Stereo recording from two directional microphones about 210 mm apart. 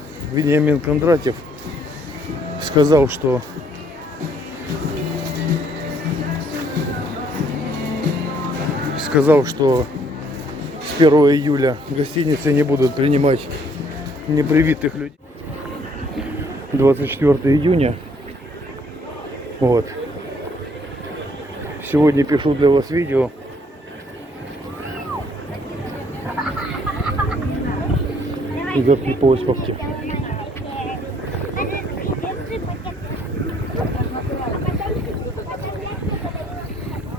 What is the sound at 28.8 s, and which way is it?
Speech, 30° right (ahead or behind).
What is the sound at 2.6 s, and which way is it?
Speech, 20° right (ahead or behind).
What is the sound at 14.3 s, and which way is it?
Speech, 10° right (ahead or behind).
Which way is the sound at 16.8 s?
10° right (ahead or behind).